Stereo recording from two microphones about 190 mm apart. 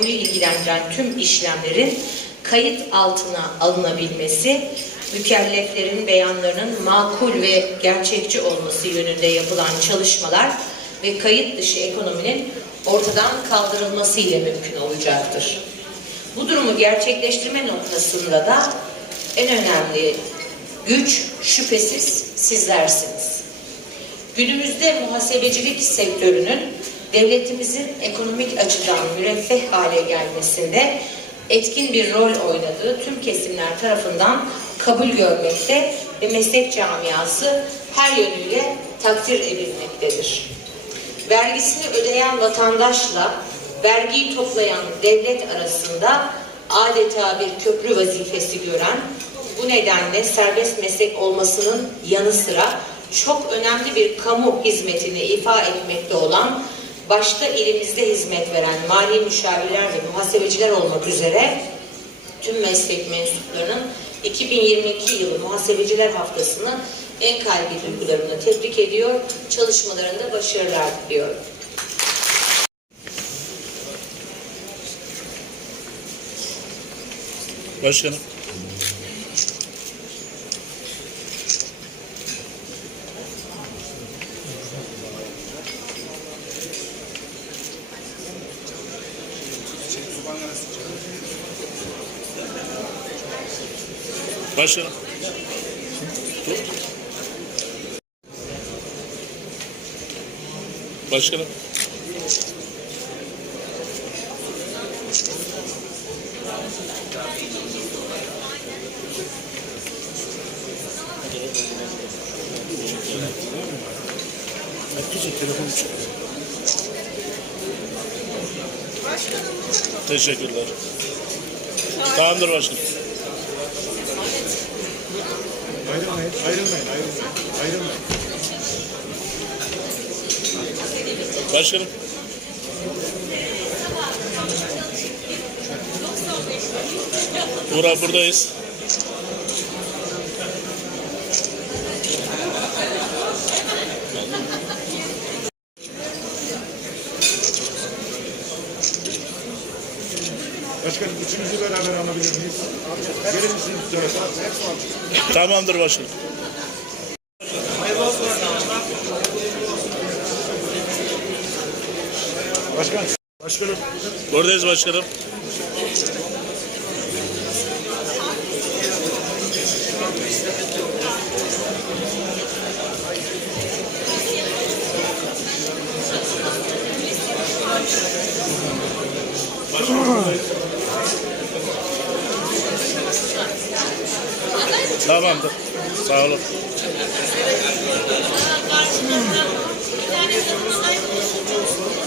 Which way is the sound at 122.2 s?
35° right (ahead or behind).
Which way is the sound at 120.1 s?
40° right (ahead or behind).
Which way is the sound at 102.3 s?
60° right (ahead or behind).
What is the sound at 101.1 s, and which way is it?
A man's voice, 35° right (ahead or behind).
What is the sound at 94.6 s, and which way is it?
Speech, 40° right (ahead or behind).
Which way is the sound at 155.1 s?
60° right (ahead or behind).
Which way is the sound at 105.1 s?
60° right (ahead or behind).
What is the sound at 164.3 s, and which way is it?
A man's voice, 35° right (ahead or behind).